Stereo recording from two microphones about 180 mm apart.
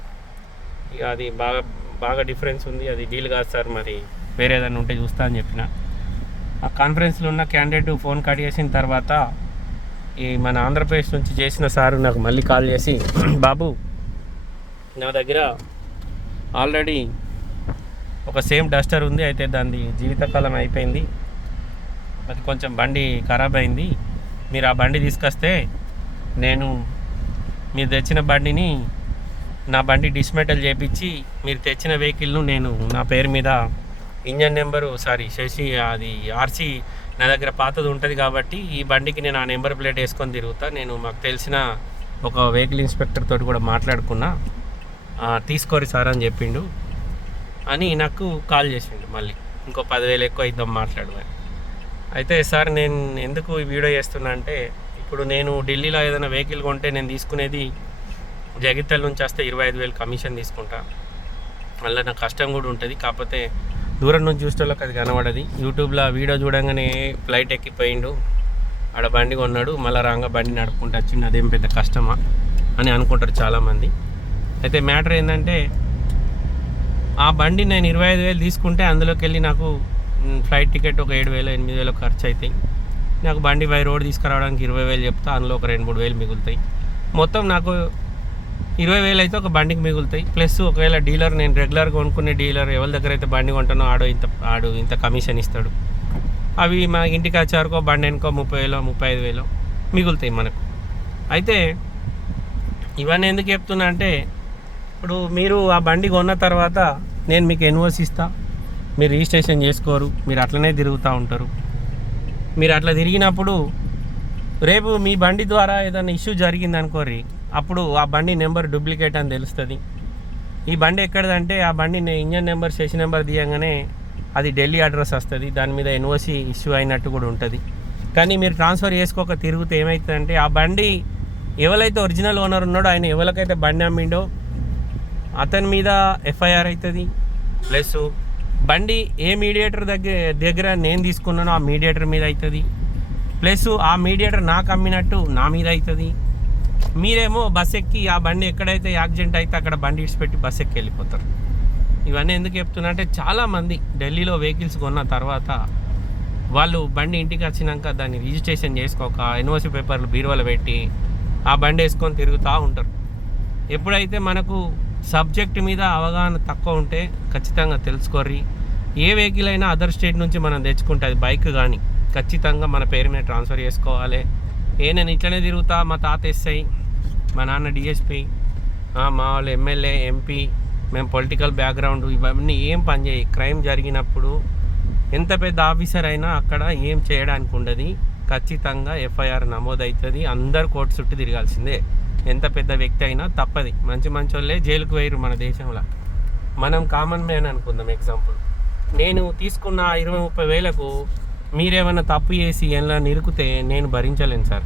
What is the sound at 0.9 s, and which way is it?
Speech, centre (ahead or behind).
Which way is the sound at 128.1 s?
30° right (ahead or behind).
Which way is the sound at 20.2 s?
15° left (ahead or behind).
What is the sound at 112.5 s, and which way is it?
Speech, centre (ahead or behind).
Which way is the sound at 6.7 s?
15° left (ahead or behind).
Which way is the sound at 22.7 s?
Centre (ahead or behind).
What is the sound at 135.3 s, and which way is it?
Speech, 15° right (ahead or behind).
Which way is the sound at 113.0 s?
25° right (ahead or behind).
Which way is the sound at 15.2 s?
40° right (ahead or behind).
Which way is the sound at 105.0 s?
15° right (ahead or behind).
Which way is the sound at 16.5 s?
5° right (ahead or behind).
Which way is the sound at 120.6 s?
20° right (ahead or behind).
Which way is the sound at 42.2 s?
15° right (ahead or behind).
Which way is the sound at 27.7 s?
Centre (ahead or behind).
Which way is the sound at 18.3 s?
5° right (ahead or behind).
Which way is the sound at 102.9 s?
Centre (ahead or behind).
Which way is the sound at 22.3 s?
Centre (ahead or behind).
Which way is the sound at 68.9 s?
10° left (ahead or behind).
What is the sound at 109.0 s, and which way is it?
Speech, 30° right (ahead or behind).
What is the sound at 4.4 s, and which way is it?
Speech, centre (ahead or behind).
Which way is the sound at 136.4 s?
15° right (ahead or behind).